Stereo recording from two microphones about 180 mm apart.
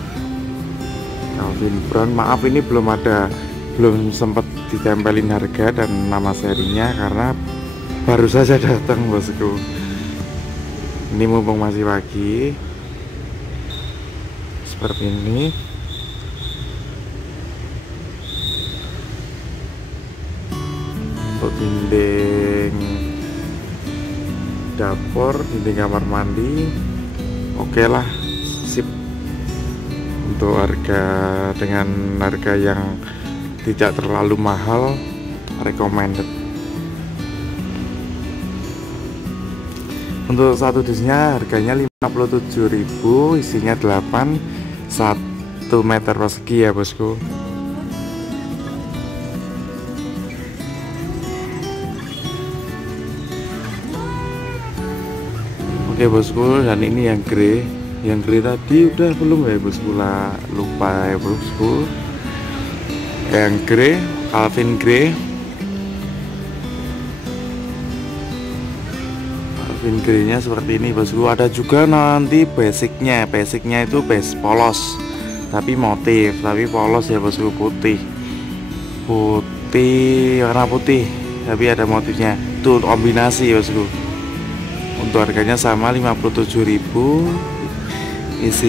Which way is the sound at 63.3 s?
5° left (ahead or behind).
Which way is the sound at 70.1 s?
15° left (ahead or behind).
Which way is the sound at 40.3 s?
20° left (ahead or behind).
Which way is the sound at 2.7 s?
5° left (ahead or behind).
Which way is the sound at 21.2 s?
Centre (ahead or behind).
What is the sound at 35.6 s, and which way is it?
Speech, 20° left (ahead or behind).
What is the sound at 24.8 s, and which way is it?
Speech, 10° left (ahead or behind).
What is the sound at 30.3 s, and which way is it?
Speech, 5° right (ahead or behind).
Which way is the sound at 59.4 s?
20° left (ahead or behind).